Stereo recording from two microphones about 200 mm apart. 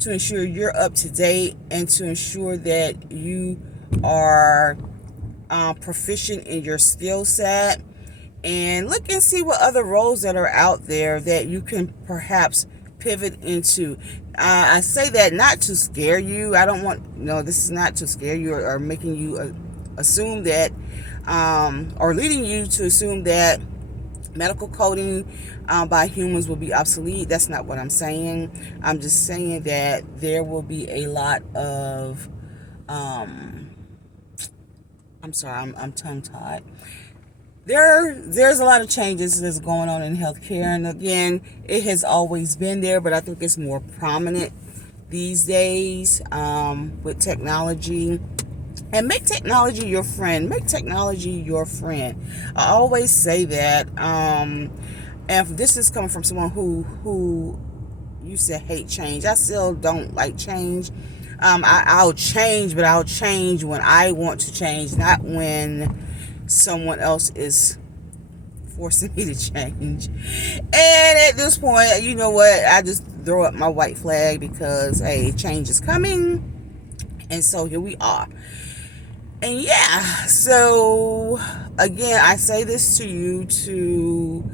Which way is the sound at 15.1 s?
15° left (ahead or behind).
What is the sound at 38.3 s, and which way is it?
Speech, 15° left (ahead or behind).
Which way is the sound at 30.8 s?
20° left (ahead or behind).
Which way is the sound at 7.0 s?
15° left (ahead or behind).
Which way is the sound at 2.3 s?
20° left (ahead or behind).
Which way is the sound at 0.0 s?
20° left (ahead or behind).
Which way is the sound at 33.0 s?
25° left (ahead or behind).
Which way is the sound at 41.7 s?
20° left (ahead or behind).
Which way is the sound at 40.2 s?
15° left (ahead or behind).